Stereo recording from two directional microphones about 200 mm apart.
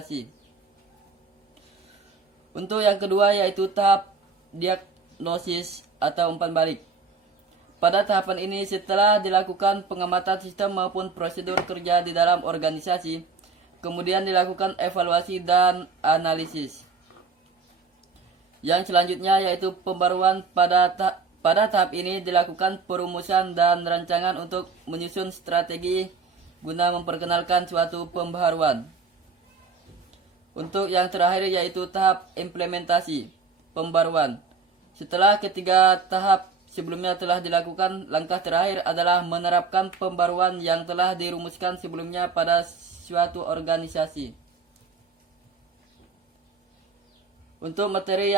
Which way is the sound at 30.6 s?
30° right (ahead or behind).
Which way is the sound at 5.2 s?
30° right (ahead or behind).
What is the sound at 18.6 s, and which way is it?
Speech, 35° right (ahead or behind).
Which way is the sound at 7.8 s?
30° right (ahead or behind).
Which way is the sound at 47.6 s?
35° right (ahead or behind).